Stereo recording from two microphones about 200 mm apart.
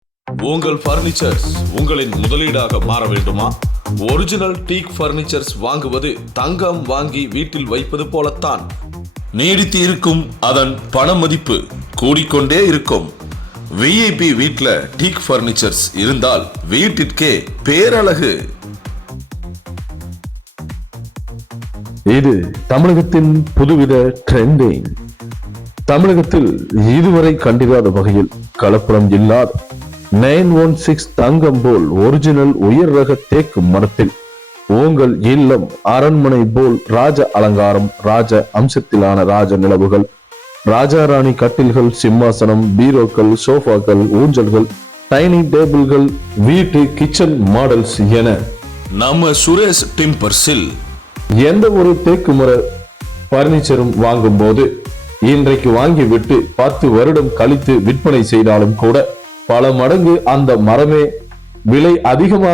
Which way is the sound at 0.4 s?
25° left (ahead or behind).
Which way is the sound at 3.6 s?
Centre (ahead or behind).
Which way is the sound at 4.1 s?
30° left (ahead or behind).